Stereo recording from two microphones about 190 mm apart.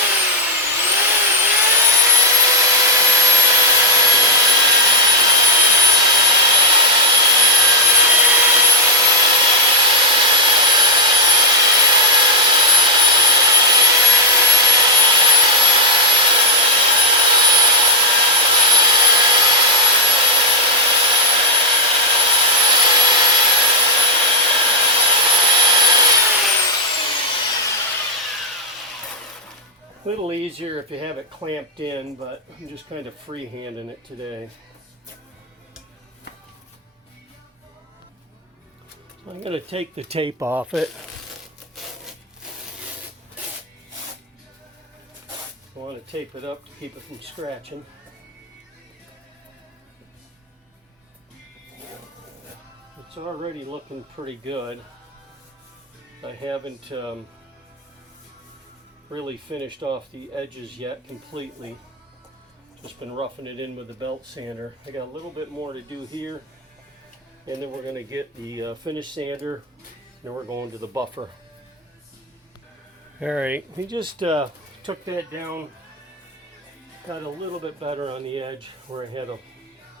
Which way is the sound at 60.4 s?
25° right (ahead or behind).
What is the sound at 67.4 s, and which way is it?
Speech, 20° right (ahead or behind).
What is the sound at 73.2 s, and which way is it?
Speech, 5° right (ahead or behind).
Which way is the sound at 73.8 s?
25° right (ahead or behind).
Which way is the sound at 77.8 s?
30° right (ahead or behind).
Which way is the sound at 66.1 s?
25° right (ahead or behind).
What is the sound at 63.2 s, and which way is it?
Speech, 25° right (ahead or behind).